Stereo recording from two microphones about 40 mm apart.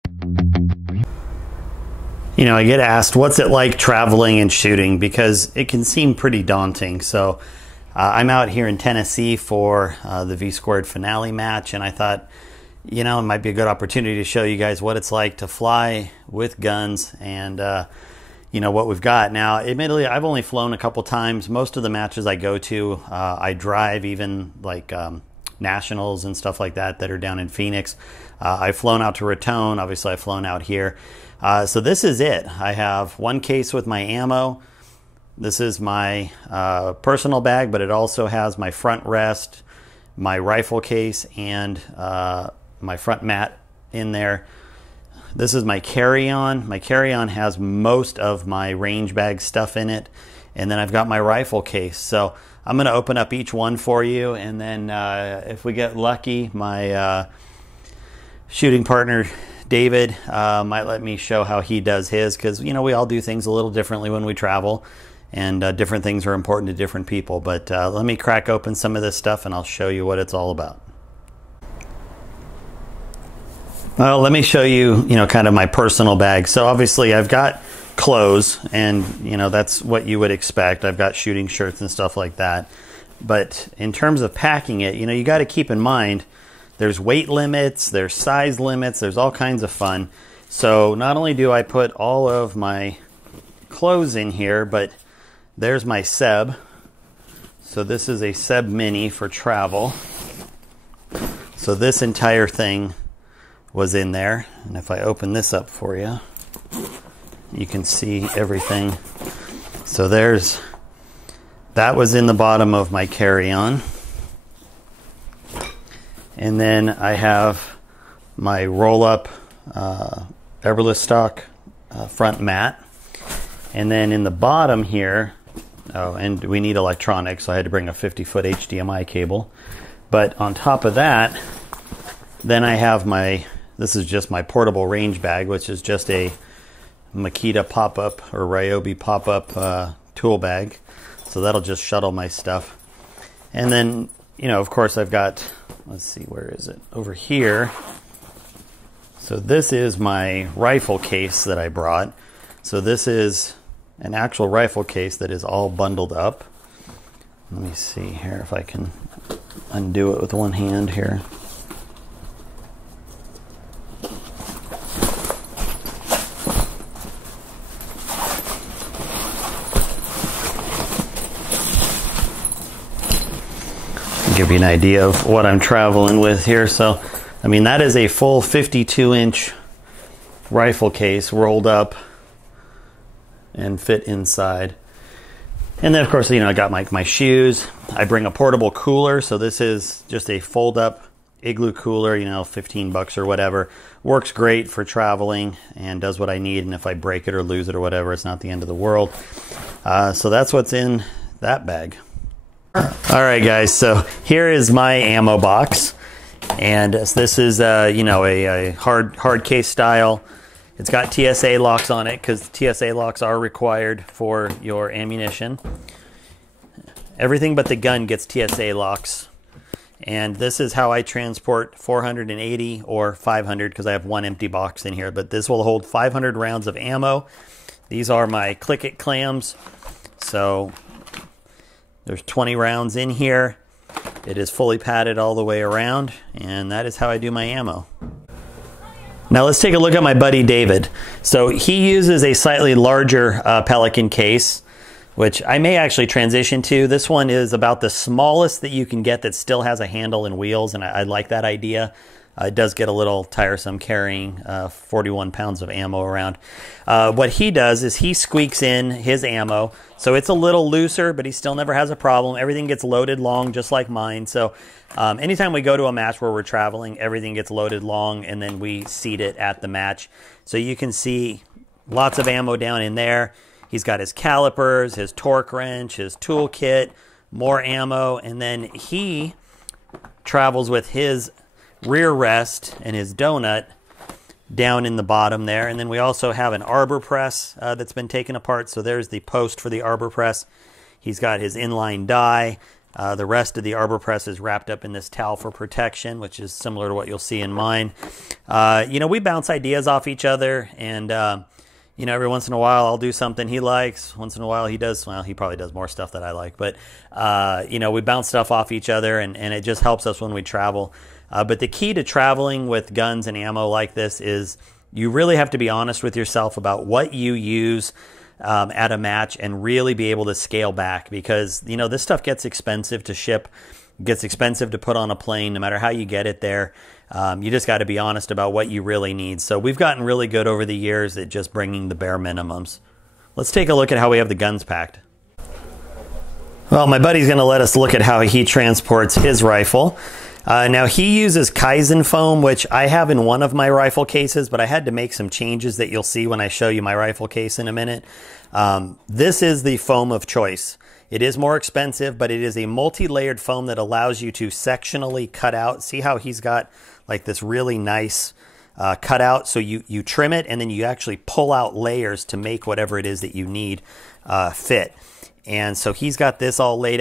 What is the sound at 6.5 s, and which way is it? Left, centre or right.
A man's voice, centre.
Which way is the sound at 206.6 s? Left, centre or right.
Centre.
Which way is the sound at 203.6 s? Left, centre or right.
Centre.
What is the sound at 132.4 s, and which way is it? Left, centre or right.
Speech, right.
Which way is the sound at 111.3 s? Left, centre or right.
Centre.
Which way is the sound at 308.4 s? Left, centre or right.
Centre.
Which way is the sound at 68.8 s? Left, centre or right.
Centre.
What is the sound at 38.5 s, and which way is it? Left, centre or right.
Speech, centre.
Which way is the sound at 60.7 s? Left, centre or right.
Centre.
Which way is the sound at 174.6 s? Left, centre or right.
Centre.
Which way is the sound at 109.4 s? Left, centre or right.
Right.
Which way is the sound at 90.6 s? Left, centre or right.
Centre.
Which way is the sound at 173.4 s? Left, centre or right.
Right.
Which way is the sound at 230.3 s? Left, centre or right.
Centre.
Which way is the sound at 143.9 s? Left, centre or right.
Right.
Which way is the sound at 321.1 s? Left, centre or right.
Centre.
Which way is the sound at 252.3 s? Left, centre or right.
Centre.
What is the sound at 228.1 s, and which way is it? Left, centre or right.
Speech, left.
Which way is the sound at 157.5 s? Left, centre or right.
Right.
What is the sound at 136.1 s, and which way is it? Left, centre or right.
Speech, centre.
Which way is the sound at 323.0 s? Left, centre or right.
Centre.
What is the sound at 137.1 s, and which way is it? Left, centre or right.
Speech, right.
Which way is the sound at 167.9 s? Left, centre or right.
Right.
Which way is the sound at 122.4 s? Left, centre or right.
Right.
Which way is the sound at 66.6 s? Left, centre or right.
Centre.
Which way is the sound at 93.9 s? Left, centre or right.
Centre.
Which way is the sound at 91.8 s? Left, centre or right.
Right.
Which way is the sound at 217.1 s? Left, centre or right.
Centre.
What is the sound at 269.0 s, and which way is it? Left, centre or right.
Speech, left.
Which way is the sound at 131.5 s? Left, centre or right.
Right.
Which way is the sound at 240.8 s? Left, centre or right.
Centre.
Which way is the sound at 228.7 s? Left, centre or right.
Centre.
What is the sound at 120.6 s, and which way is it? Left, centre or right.
Speech, centre.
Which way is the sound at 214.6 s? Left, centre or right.
Centre.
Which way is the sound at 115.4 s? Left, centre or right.
Right.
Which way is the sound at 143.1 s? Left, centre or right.
Right.